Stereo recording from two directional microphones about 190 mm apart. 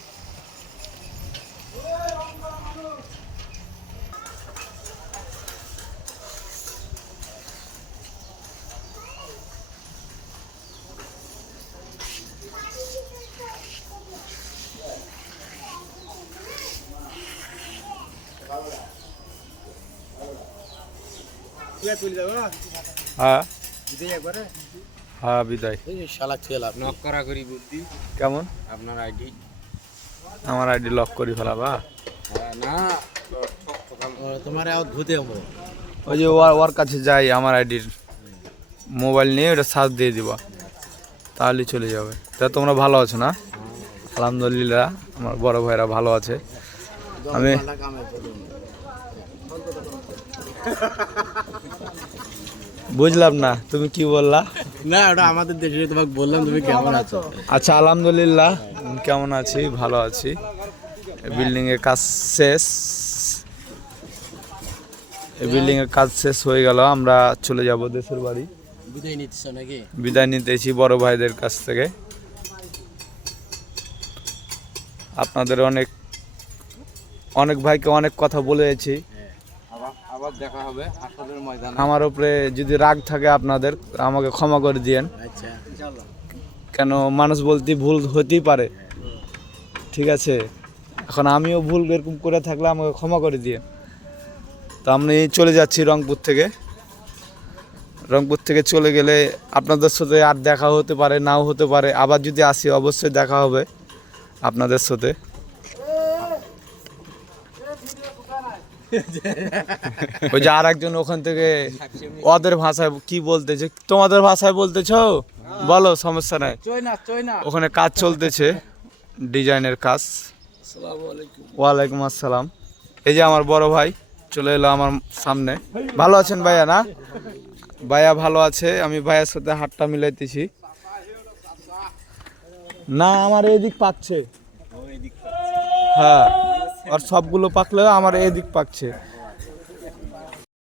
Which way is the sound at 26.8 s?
65° left (ahead or behind).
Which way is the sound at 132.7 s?
25° right (ahead or behind).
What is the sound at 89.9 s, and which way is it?
Speech, 35° left (ahead or behind).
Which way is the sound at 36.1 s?
30° left (ahead or behind).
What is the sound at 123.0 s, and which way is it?
A man's voice, 10° left (ahead or behind).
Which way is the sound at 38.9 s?
5° left (ahead or behind).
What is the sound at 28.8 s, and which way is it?
Speech, 60° left (ahead or behind).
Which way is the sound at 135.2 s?
40° right (ahead or behind).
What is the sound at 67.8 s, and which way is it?
Speech, 35° left (ahead or behind).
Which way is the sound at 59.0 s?
15° left (ahead or behind).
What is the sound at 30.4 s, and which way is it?
Speech, 10° left (ahead or behind).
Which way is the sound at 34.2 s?
65° left (ahead or behind).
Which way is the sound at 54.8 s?
65° left (ahead or behind).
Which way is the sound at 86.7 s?
25° left (ahead or behind).